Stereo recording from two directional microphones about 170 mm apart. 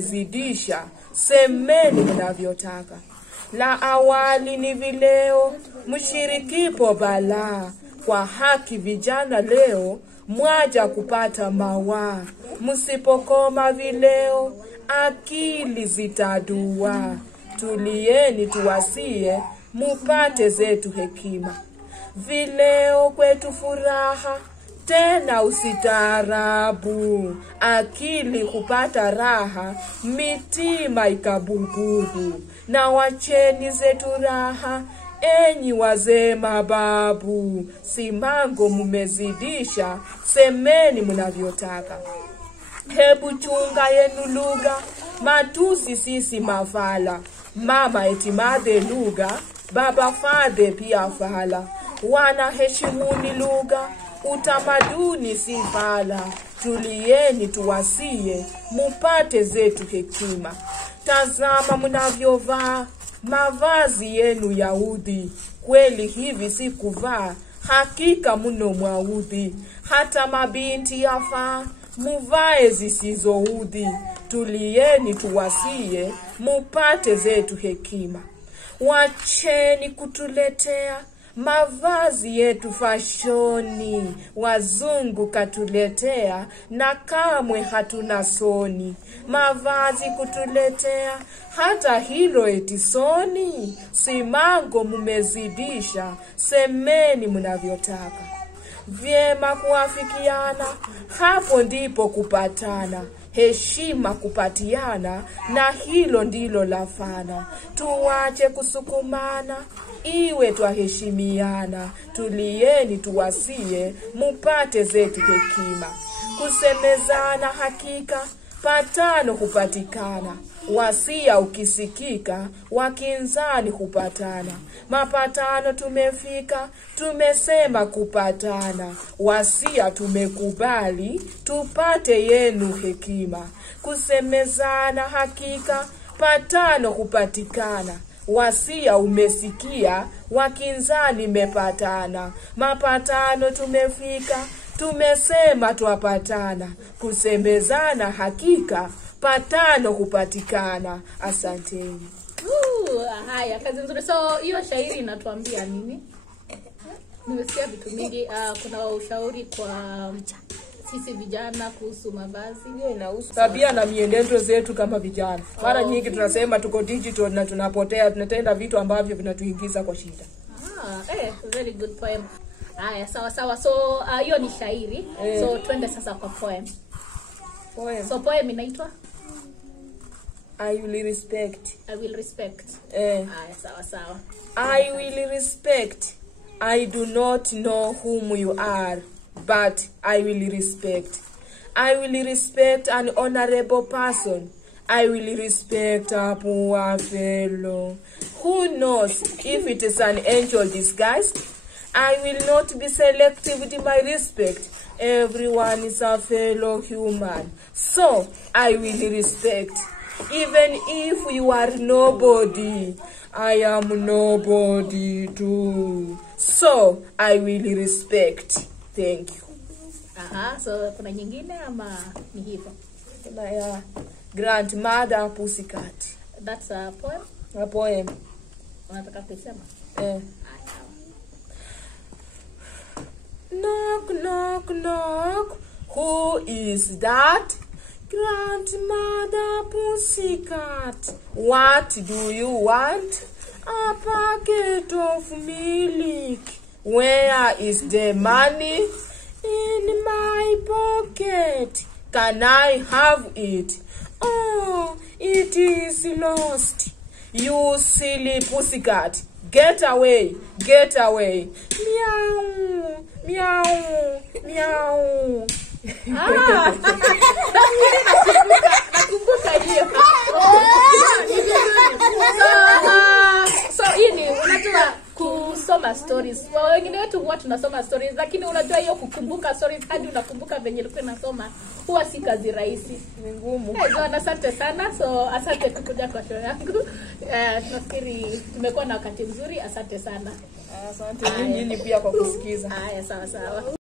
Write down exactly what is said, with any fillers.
zidisha, semeni mnavyotaka. La awali ni vileo, mshirikipo balaa. Kwa haki vijana leo, mwaja kupata mawa. Msipokoma vileo, akili zitadua. Tulieni tuwasie, mupate zetu hekima. Vileo kwetu furaha, tena usitarabu. Akili kupata raha, mitima ikabububu. Na wacheni zetu raha, enyi wazee mababu. Simango mumezidisha, semeni mnavyotaka. Hebu chunga yenu lugha, matusi sisi mafala. Mama etimade lugha, baba fade pia fala. Wana heshimuni lugha, utamaduni si fala. Tulieni tuwasie, mupate zetu hekima. Tazama mnavyovaa, mavazi yenu yaudhi. Kweli hivi si kuvaa, hakika mno mwaudhi. Hata mabinti yafaa, muvae zisizoudhi. Tulieni tuwasie, mupate zetu hekima. Wacheni kutuletea mavazi yetu fashoni. Wazungu katuletea na kamwe hatuna soni. Mavazi kutuletea hata hilo etisoni. Simango mumezidisha, semeni mnavyotaka. Vyema kuafikiana, hapo ndipo kupatana. Heshima kupatiana, na hilo ndilo lafana. Tuwache kusukumana, iwe twaheshimiana. Tulieni tuwasie, mupate zetu hekima. Kusemezana hakika, patano hupatikana. Wasia ukisikika, wakinzani hupatana. Mapatano tumefika, tumesema kupatana. Wasia tumekubali, tupate yenu hekima. Kusemezana hakika, patano hupatikana. Wasia umesikia, wakinzani mepatana. Mapatano tumefika, tumesema twapatana. Kusemezana hakika, patano kupatikana. Asanteni. Uh, haya, kazi nzuri. So, hiyo shairi inatuambia nini? Nimesikia vitu mingi. Uh, kuna ushauri kwa sisi vijana kuhusu mavazi. Hiyo inahusu tabia na mienendo zetu kama vijana. Mara oh, nyingi okay. Tunasema tuko digital na tunapotea, tunatenda vitu ambavyo vinatuingiza kwa shida. Ah, eh, very good poem. Haya, sawa sawa. So, hiyo uh, ni shairi. Eh. So, twende sasa kwa poem. Poem. So, poem inaitwa I will respect. I will respect. Eh. Aya, sawa sawa. I will respect. I do not know whom you are, but I will respect. I will respect an honorable person. I will respect a poor fellow. Who knows if it is an angel disguised? I will not be selective with my respect. Everyone is a fellow human. So, I will respect. Even if you are nobody, I am nobody too. So, I will respect. Thank you. Aha, so kuna nyingine ama ni hivyo? Kuna ya Grandmother Pussycat. That's a poem? A poem. Unataka kusema? Eh. Knock, knock, knock. Who is that? Grandmother Pussycat. What do you want? A packet of milk. Where is the money? In my pocket. Can I have it? Oh, it is lost. You silly pussycat. Get away, get away. Meow, meow, meow. Ah! Nakumbuka hiyo. So, ini unajua kusoma stories. Wengine wetu huwa tunasoma stories, lakini unajua hiyo kukumbuka stories hadi unakumbuka venye ulikuwa unasoma huwa si kazi rahisi, ni ngumu. Eh, John, asante sana. So, asante kukuja kwa show yangu. Eh, nafikiri tumekuwa na wakati mzuri. Asante sana. Asante nyinyi pia kwa kusikiza. Haya, sawa sawa.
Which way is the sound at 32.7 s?
10° left (ahead or behind).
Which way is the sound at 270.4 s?
25° left (ahead or behind).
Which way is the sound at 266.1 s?
10° right (ahead or behind).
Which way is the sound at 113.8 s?
10° left (ahead or behind).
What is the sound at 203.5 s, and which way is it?
Mantra, 10° left (ahead or behind).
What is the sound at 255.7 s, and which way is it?
Speech, 10° left (ahead or behind).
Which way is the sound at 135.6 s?
10° left (ahead or behind).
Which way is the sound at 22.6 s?
10° left (ahead or behind).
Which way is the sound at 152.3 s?
5° right (ahead or behind).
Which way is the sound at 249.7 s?
10° left (ahead or behind).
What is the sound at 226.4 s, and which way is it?
Speech, 10° right (ahead or behind).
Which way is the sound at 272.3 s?
15° right (ahead or behind).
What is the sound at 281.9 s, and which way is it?
A woman's voice, 15° right (ahead or behind).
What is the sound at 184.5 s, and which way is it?
A woman's voice, 10° left (ahead or behind).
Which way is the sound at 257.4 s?
10° left (ahead or behind).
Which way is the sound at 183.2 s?
15° right (ahead or behind).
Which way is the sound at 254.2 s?
10° left (ahead or behind).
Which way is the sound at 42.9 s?
10° left (ahead or behind).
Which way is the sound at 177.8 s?
10° left (ahead or behind).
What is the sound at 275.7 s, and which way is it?
A woman's voice, 15° right (ahead or behind).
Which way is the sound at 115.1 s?
50° left (ahead or behind).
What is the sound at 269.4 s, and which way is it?
A child's voice, 20° right (ahead or behind).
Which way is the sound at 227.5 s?
5° left (ahead or behind).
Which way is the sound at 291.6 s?
Centre (ahead or behind).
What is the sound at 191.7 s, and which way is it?
A woman's voice, 10° left (ahead or behind).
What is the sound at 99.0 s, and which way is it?
A woman's voice, 10° left (ahead or behind).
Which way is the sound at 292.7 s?
20° right (ahead or behind).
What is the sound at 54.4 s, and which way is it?
Speech, 10° left (ahead or behind).